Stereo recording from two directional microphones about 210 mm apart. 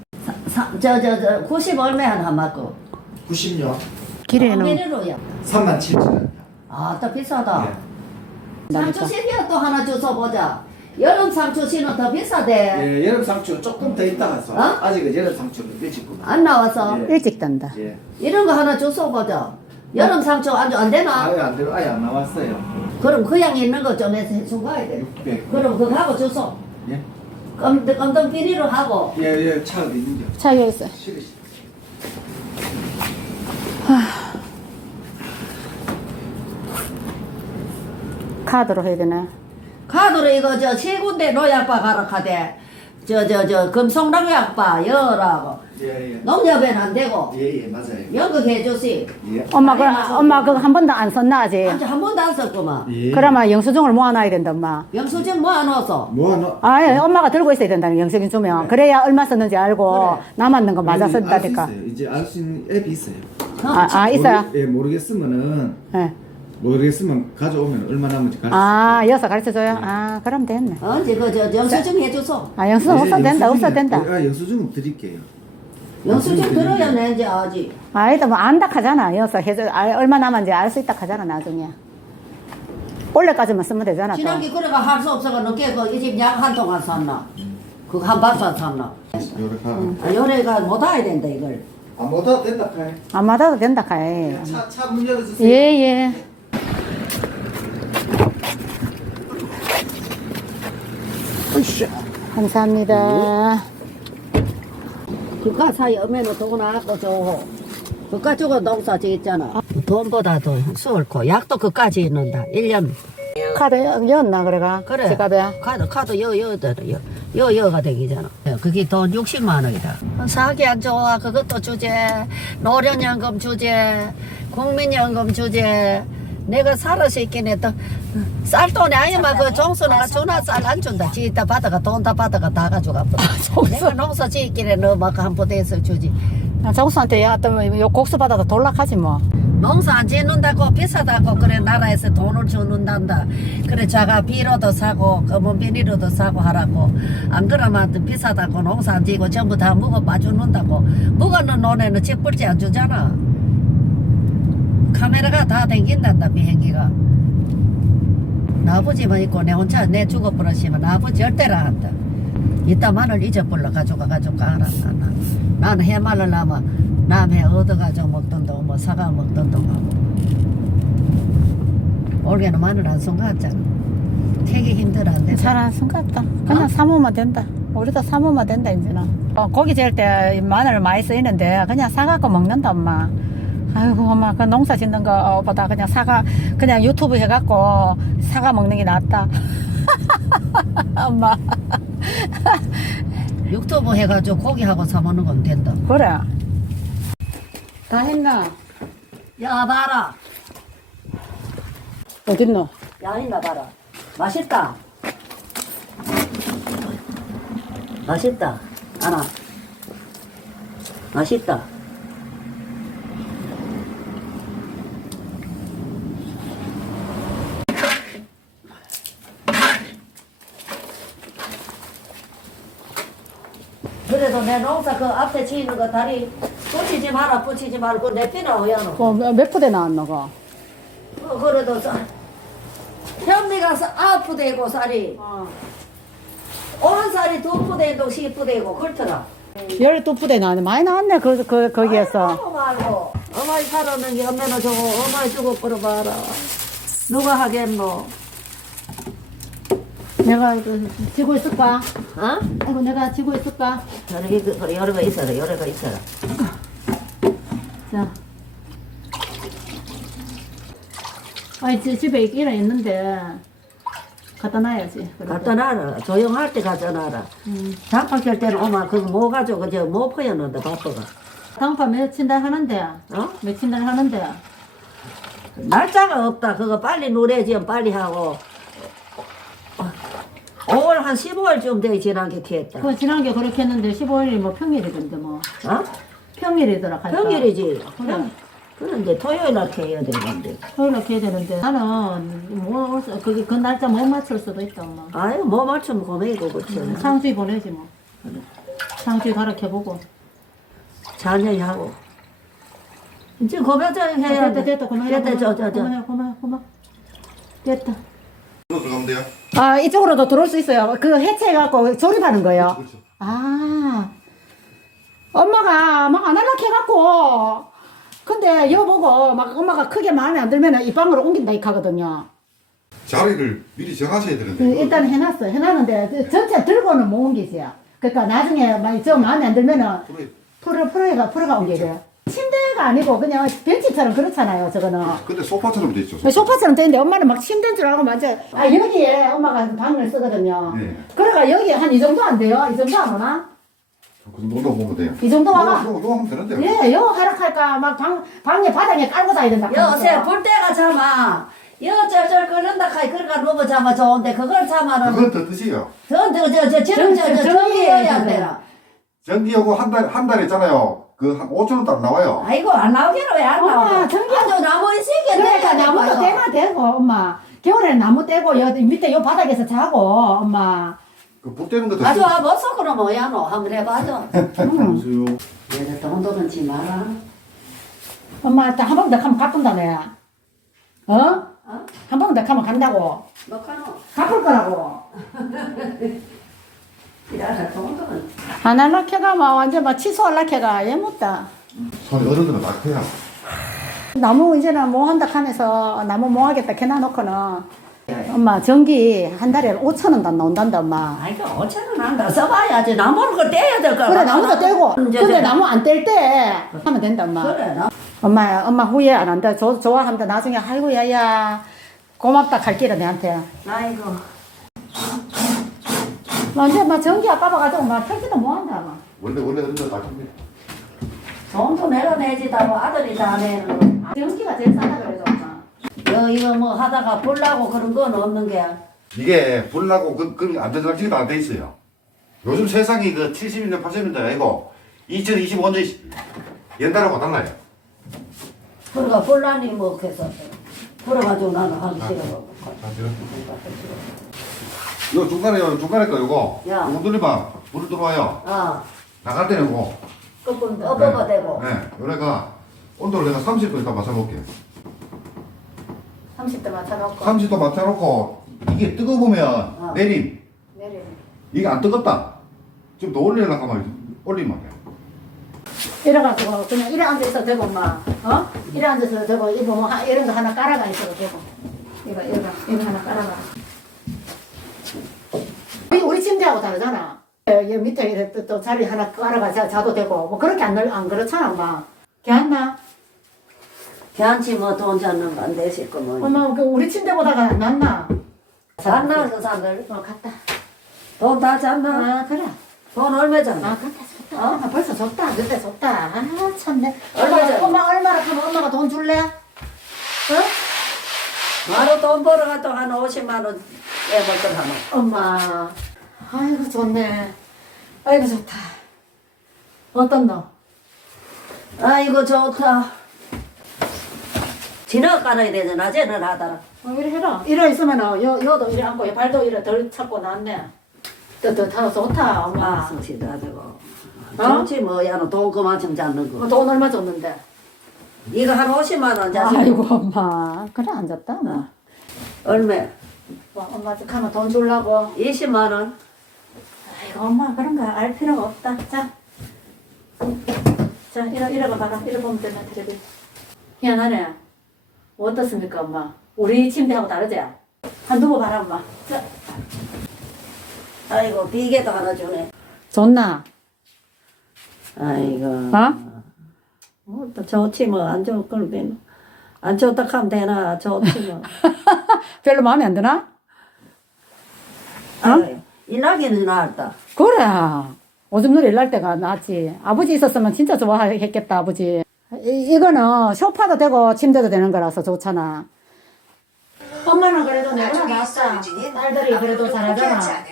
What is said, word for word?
저 저 저 구십 얼마야 한 맞고? 구십요. 길에는 메리로요. 삼만 칠천 원. 아, 또 비싸다. 네. 상추씨는 또 하나 주워 보자. 여름 상추씨는 더 비싸대. 예, 여름 상추 조금 더 있다 가서. 어? 아직은 여름 상추는 일찍 안 나와서. 예. 일찍 단다. 예. 이런 거 하나 주워 보자. 여름 어? 상추 안, 안 되나? 아예 안 되고 아예 안 나왔어요. 그럼 그냥 있는 거 좀 해서 해주고 가야 돼. 육백. 그럼 그거 하고 주소. 예. 검, 검정 비닐로 하고. 예, 예, 차가 있는데. 차 여기 있어. 실으시. 카드로 해야 되나? 카드로 이거 저 세 군데 노약바 가라 카대. 저 저 저 금속농약바 여라고. 예, 예. 농협에는 안 되고. 예, 예, 맞아요. 연극해 주시. 예. 엄마 그 엄마 그거 한 번도 안 썼나 아직? 아직 한 번도 안 썼구만. 예. 그러면 영수증을 모아놔야 된다 엄마. 영수증 모아놓았어. 모아놓. 아, 예, 엄마가 들고 있어야 된다는 영수증 주면. 그래. 그래야 얼마 썼는지 알고 그래. 남았는 거 맞아 쓴다니까. 이제 알 수 있는 앱이 있어요. 아, 아 있어요? 모르, 예, 모르겠으면은. 예. 모르겠으면 가져오면 얼마 남은지 가르쳐. 아, 여기서 가르쳐줘요? 네. 아, 그럼 됐네. 언제 그 저 영수증 해줘서. 아, 영수증 네, 없어도 된다. 없어도 된다. 아, 영수증 드릴게요. 영수증 들어야 내 이제 아직. 아, 일단 뭐 안다 하잖아. 여기서 해줘. 아, 얼마 남았는지 알 수 있다 하잖아 나중에. 올해까지만 쓰면 되잖아. 지난기 그래가 할 수 없어가 늦게 그 이 집 약 한 통 안 샀나? 음. 그거 한 박스 샀나? 요래가. 응. 아, 요래가 못 와야 된다 이걸. 안 못 와도 된다 카이. 안 못 와도 된다 카이. 차 차 문 열어주세요. 예 예. 으쌰. 감사합니다. 그까 사이 엄에는 돈 나갖고 줘. 그까 주고 농사 지었잖아. 돈보다도 수월코. 약도 그까지 있는다. 일 년. 카드 였나 그래가? 그래. 지갑에? 카드, 카드 여, 여, 여, 여, 여가 되기잖아. 그게 돈 육십만 원이다. 사기 안 좋아. 그것도 주제. 노령연금 주제. 국민연금 주제. 내가 살아서 있긴 했다. 쌀돈이 아니면 그 종수가 주나 쌀 안 준다. 지다 받아가 돈 다 받아가 다 가져가. 아, 내가 농사 지기래 너 막 한 포대에서 주지. 아, 종수한테 야, 요 곡수 받아도 돌락하지 뭐. 농사 안 짓는다고 비싸다고 그래 나라에서 돈을 주는단다. 그래 자가 비료도 사고 검은 비닐로도 사고 하라고. 안 그러면 비싸다고 농사 안 짓고 전부 다 묵어 봐주는다고. 묵어는 논에는 집불지 안 주잖아. 카메라가 다 댕긴단다 비행기가. 나 아버지만 있고 내 혼자 내 죽어버렸으면 나 아버지 절대로 한다. 이따 마늘 잊어버려 가져가 가져가 알아. 나는 해마늘 하면 남해 얻어가지고 먹던도 뭐 사과 먹던도 하고. 올해는 마늘 안 손 갔잖아. 캐기 힘들어 안 돼. 잘 안 손 갔다. 그냥 어? 사모만 된다. 우리도 사모만 된다 이제는. 어, 고기 질 때 마늘 많이 쓰이는데 그냥 사갖고 먹는다 엄마. 아이고 엄마 그 농사 짓는 거보다 그냥 사과 그냥 유튜브 해갖고 사과 먹는 게 낫다. 엄마. 유튜브 해가지고 고기하고 사먹는 건 된다. 그래. 다 했나? 야 봐라. 어딨노? 야 있나 봐라. 맛있다. 맛있다. 하나. 맛있다. 그래도 내 농사 그 앞에 지는 거 다리 붙이지 마라 붙이지 말고 내 피나 오야노. 그 몇 푸대 나왔노 그? 어, 그래도 쌀 현미가 아홉 푸대고 쌀이 어. 오른 쌀이 두 푸대고 십 푸대고 그렇더라. 열두 푸대 나왔네. 많이 나왔네 그, 그, 거기에서. 아이고 말고 어마이 살았는 게 엄마는 저거 어마이 주고 끌어봐라. 누가 하겠노? 내가 그, 지고 있을까? 어? 아이고 내가 지고 있을까? 저렇게 그, 여러 거 있어라 여러 거 있어라. 자. 아니 집에 있기는 있는데 갖다 놔야지. 그래도. 갖다 놔라. 조용할 때 갖다 놔라. 음. 당파 켤 때는 오마 그거 뭐 가지고 저 뭐 퍼였는데 바빠가. 당파 며칠 날 하는데. 어? 며칠 날 하는데. 날짜가 없다. 그거 빨리 누래지면 빨리 하고. 오월 한 십오일쯤 돼 지난 게 했다. 그 지난 게 그렇게 했는데 십오일이 뭐 평일이던데 뭐. 어? 평일이더라. 갈까? 평일이지. 그래. 그런데 토요일 날 해야 되는데. 토요일 날 해야 되는데 나는 뭐 그게 그 날짜 못 맞출 수도 있다 엄마. 아유 못 맞추면 고매고 그치. 음, 상주에 보내지 뭐. 그래. 상주에 가르쳐보고. 자녀 하고 이제 고병장 해야 돼. 됐다, 그만. 됐다, 저, 저, 저. 그만, 그만, 그만. 됐다. 들어가면 돼요? 아, 이쪽으로도 들어올 수 있어요. 그거 해체해갖고 조립하는 거예요. 그렇죠. 아, 엄마가 막 안 할라 해갖고, 근데 여보고 막 엄마가 크게 마음에 안 들면 이 방으로 옮긴다 이렇게 하거든요. 자리를 미리 정하셔야 되는데. 그, 일단 해놨어요. 해놨는데 전체 들고는 못 옮기세요. 그러니까 나중에 많이 저 마음에 안 들면은 프로 프로가 프로가 옮겨져요. 침대가 아니고 그냥 벤치처럼 그렇잖아요, 저거는. 근데 소파처럼 돼 있죠. 소파. 소파처럼 돼 있는데 엄마는 막 침대인 줄 알고 맞아. 아, 여기에 엄마가 방을 쓰거든요. 네. 그러니까 여기 한 이 정도 안 돼요? 이 정도 안 오나? 그 정도 보면 돼요. 이 정도 와가? 요, 요 하면 되는데요. 예, 요 하락할까 막 방, 방에 바닥에 깔고 다야 된다. 여세 볼 때가 참아. 여 쩔쩔 끓는다 카이 그러니까 로봇 잡아 좋은데 그걸 참아는. 그건 더 드세요. 더더저저 저런 저저 전기여야 안 되나? 전기요거 한 달 한 달 있잖아요. 그 한 오천 원도 안 나와요. 아이고 안 나오기는 왜 안 나와? 전기 아주 나무 있으니까 그러니까 나무도 떼면 되고 엄마. 겨울에는 나무 떼고 여 밑에 요 바닥에서 자고 엄마. 그 불 떼는 것도. 아주 못 쏘고는 뭐야 너 한번 해봐줘. 응. 얘들 돈 도는지 마라. 엄마 한 번 더 하면 갚은다 내가. 어? 어? 한 번 더 하면 간다고. 뭐 가노? 갚을 거라고. 안 할라 캐가 막 완전 막 취소할라 캐가 얘 못다. 손이 어른들은 낙해야. 나무 이제는 뭐 한다 하면서 나무 뭐 하겠다 캐나 놓고는 엄마 전기 한 달에 오천 원도 안 나온단다 엄마. 아이고 오천 원 한다 써봐야지. 나무를 그 떼야 될 거야. 그래 나무도 떼고. 근데 나무 안 뗄 때 하면 된다 엄마. 그래 나. 엄마 엄마 후회 안 한다. 조, 좋아한다. 나중에 아이고 야야 고맙다 갈 길은 내한테. 아이고. 완전 막 전기 아까봐가지고 막 탈지도 못한다 막. 원래 원래 어른들 다 큽니다. 돈도 내가 내지다 뭐 아들이 다 내는 거. 전기가 제일 싸다 그래서 엄마. 여 이거 뭐 하다가 불 나고 그런 건 없는 게. 이게 불 나고 그, 그 안전장치가 다 돼 있어요. 요즘 세상이 그 칠십 년 팔십 년대 아니고 이천이십오 년 옛날하고 달라요. 그러니까 불 나니 뭐 그래서 불어가지고 나는 하기 싫어. 요 중간에 요 중간에 거 요거 야. 요거 돌리봐 불 들어와요. 어. 나갈 때는 요거 엎어가 되고. 네. 요래가 온도를 내가 삼십 도 일단 맞춰놓을게요. 삼십 도 맞춰놓고. 삼십 도 맞춰놓고 이게 뜨거우면 어. 내림. 내림. 이게 안 뜨겁다. 좀 더 올리려고 하면 올리면 돼요. 이래가지고 그냥 이래 앉아있어도 되고 엄마. 어? 이래 앉아서 되고 이거 뭐 이런 거 하나 깔아가 있어도 되고. 이거 이거 이거 하나 깔아가. 우리 침대하고 다르잖아. 여기 밑에 또, 또 자리 하나 깔아가 자, 자도 되고 뭐 그렇게 안, 안 그렇잖아 엄마. 괜찮나? 괜찮지 뭐 돈 잡는 거 안 되실 거 뭐. 엄마 그 우리 침대보다가 안 낫나? 잤나 그 사람들? 어 갔다. 돈 다 잤나? 아 그래. 돈 얼마 잤나? 아 갔다 줬다. 어? 아, 벌써 줬다. 그때 줬다. 아 참네. 얼마 줬나? 엄마 얼마나 하면 엄마가 돈 줄래? 어? 바로 돈 벌어가 또 한 오십만 원 해볼 걸 하면. 엄마. 아이고 좋네. 아이고 좋다. 어떤 너? 아이고 좋다. 진흙 깔아야 되잖아. 쟤는 하더라. 어, 이래 해라. 이래 있으면은 여, 여도 이래 앉고 여 발도 이래 덜 찾고 낫네. 뜨뜻하고 좋다 엄마. 성실도 하자고. 좋지 뭐야 너 돈 그만큼 잡는 거. 돈 얼마 줬는데? 이거 한 오십만 원 잡지. 아이고 엄마. 그래 안 줬다 뭐. 얼마? 뭐, 엄마 좀 가면 돈 주려고. 이십만 원. 아이고 엄마 그런 거 알 필요가 없다. 자. 자 이러, 이러가 봐라. 이러 보면 되나 텔레비. 희한하네. 어떻습니까 엄마? 우리 침대하고 다르지? 한 두고 봐라 엄마. 자. 아이고 비계도 하나 주네. 좋나? 아이고. 어? 어, 또 좋지 뭐 안 좋을 걸 ben. 안 좋다 하면 되나 좋지 뭐. 별로 마음에 안 드나? 어? 일하기는 나았다. 그래. 오줌 놀이 일날 때가 낫지. 아버지 있었으면 진짜 좋아했겠다 아버지. 이, 이거는 소파도 되고 침대도 되는 거라서 좋잖아. 엄마는 그래도 내가 낫다. 딸들이 그래도 잘하잖아.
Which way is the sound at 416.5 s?
5° right (ahead or behind).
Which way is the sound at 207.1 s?
5° left (ahead or behind).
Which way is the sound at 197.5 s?
45° right (ahead or behind).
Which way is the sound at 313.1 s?
15° right (ahead or behind).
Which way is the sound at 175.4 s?
40° right (ahead or behind).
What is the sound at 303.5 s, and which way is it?
A woman's voice, 5° left (ahead or behind).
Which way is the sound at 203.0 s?
5° left (ahead or behind).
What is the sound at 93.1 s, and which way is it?
Speech, 10° right (ahead or behind).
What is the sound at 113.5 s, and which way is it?
A woman's voice, 25° right (ahead or behind).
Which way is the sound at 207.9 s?
Centre (ahead or behind).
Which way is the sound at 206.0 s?
10° left (ahead or behind).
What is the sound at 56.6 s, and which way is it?
A woman's voice, 10° right (ahead or behind).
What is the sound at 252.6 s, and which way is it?
A woman's voice, 25° left (ahead or behind).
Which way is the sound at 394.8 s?
15° right (ahead or behind).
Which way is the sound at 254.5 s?
5° left (ahead or behind).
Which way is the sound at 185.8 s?
35° right (ahead or behind).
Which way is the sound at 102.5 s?
20° right (ahead or behind).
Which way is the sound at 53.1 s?
5° right (ahead or behind).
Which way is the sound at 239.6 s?
30° right (ahead or behind).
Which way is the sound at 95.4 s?
5° left (ahead or behind).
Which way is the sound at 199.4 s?
Centre (ahead or behind).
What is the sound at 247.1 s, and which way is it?
A woman's voice, 10° left (ahead or behind).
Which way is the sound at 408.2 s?
10° right (ahead or behind).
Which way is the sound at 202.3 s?
25° left (ahead or behind).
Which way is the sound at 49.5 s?
5° right (ahead or behind).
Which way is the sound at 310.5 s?
Centre (ahead or behind).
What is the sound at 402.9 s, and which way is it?
A woman's voice, 5° right (ahead or behind).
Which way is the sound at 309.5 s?
Centre (ahead or behind).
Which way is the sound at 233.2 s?
15° left (ahead or behind).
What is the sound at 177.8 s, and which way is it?
Speech, 30° right (ahead or behind).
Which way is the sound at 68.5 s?
5° right (ahead or behind).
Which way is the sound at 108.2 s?
15° right (ahead or behind).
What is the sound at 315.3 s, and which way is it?
A woman's voice, 15° right (ahead or behind).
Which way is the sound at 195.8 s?
35° right (ahead or behind).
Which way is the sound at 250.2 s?
20° left (ahead or behind).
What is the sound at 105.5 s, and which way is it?
Speech, 35° right (ahead or behind).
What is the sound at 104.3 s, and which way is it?
Vehicle, 35° right (ahead or behind).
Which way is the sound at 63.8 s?
5° right (ahead or behind).